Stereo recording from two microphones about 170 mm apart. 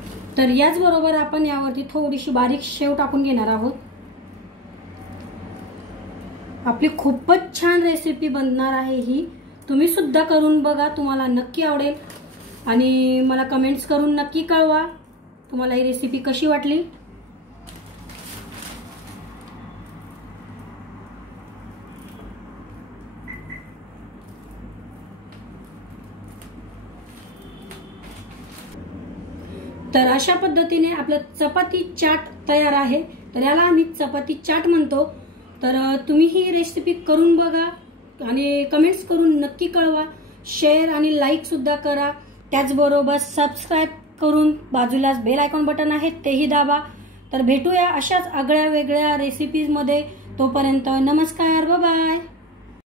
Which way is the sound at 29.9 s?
60° right (ahead or behind).